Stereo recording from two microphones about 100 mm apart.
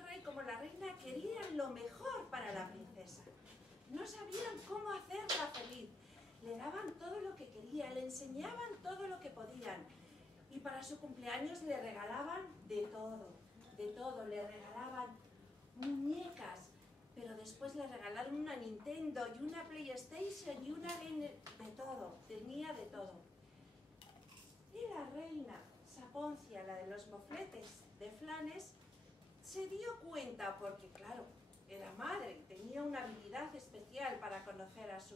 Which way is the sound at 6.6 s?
Centre (ahead or behind).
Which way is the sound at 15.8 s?
40° right (ahead or behind).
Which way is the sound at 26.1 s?
5° right (ahead or behind).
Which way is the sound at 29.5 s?
Centre (ahead or behind).